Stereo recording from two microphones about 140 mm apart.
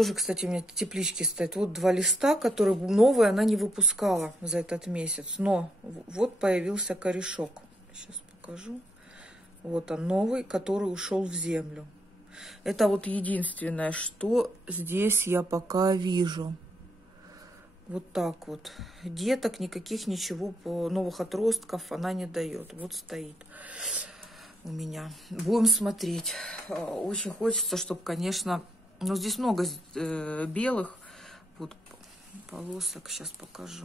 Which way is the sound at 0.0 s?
Centre (ahead or behind).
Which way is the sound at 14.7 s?
15° right (ahead or behind).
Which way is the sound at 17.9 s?
Centre (ahead or behind).